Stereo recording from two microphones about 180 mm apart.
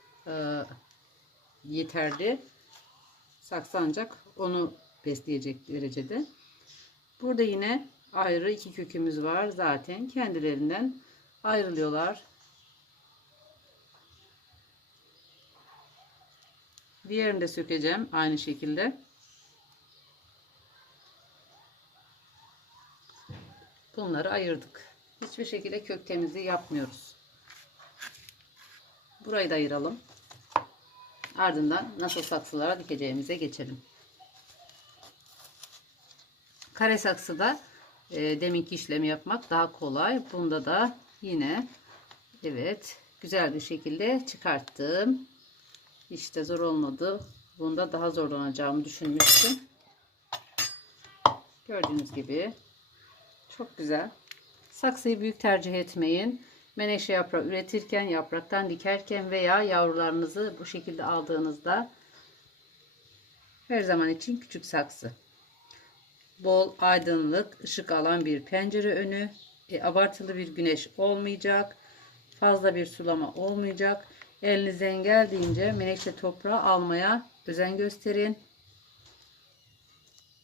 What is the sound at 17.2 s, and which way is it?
Speech, 65° left (ahead or behind).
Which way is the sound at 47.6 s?
40° left (ahead or behind).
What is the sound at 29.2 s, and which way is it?
Speech, 50° left (ahead or behind).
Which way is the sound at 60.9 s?
55° left (ahead or behind).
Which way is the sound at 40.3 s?
45° left (ahead or behind).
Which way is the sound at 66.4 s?
50° left (ahead or behind).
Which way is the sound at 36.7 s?
60° left (ahead or behind).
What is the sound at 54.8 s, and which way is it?
Speech, 35° left (ahead or behind).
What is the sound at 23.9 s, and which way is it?
Speech, 65° left (ahead or behind).